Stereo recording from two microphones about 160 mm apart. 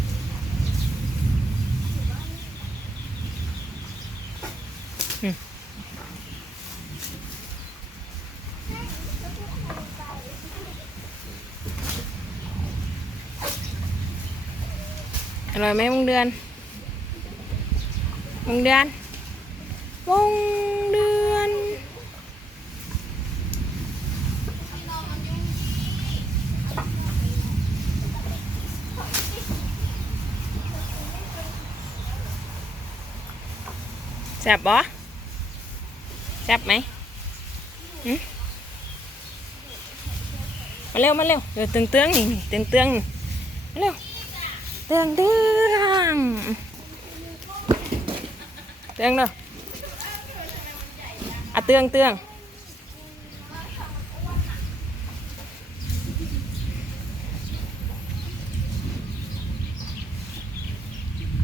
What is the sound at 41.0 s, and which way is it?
A child's voice, 15° left (ahead or behind).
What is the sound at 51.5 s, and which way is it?
Speech, 10° right (ahead or behind).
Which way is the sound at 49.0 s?
5° right (ahead or behind).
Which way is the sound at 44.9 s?
15° right (ahead or behind).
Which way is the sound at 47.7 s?
30° right (ahead or behind).